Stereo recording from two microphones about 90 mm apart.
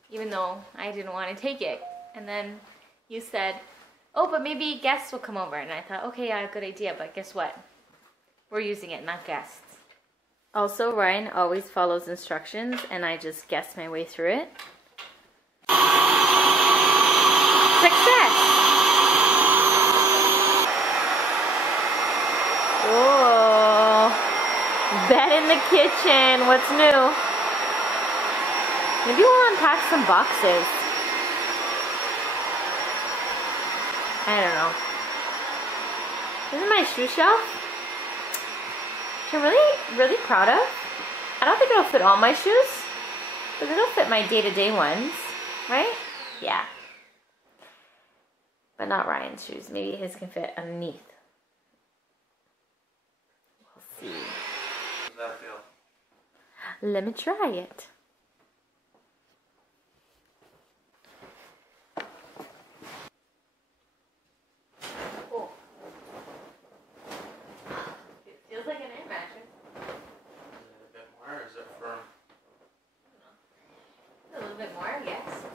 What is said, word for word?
even though I didn't want to take it. And then you said, oh, but maybe guests will come over. And I thought, okay, yeah, good idea. But guess what? We're using it, not guests. Also, Ryan always follows instructions, and I just guess my way through it. Success! Oh, bed in the kitchen. What's new? Maybe we'll unpack some boxes. I don't know. This is my shoe shelf. Which I'm really, really proud of. I don't think it'll fit all my shoes, but it'll fit my day-to-day ones, right? Yeah. But not Ryan's shoes. Maybe his can fit underneath. We'll see. How does that feel? Let me try it.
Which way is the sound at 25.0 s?
15° left (ahead or behind).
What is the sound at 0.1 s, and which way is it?
A woman's voice, 5° right (ahead or behind).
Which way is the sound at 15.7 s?
5° right (ahead or behind).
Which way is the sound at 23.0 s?
25° left (ahead or behind).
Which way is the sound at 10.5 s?
15° left (ahead or behind).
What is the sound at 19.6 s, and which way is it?
Vacuum cleaner, 30° right (ahead or behind).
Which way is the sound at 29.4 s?
20° left (ahead or behind).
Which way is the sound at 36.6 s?
15° left (ahead or behind).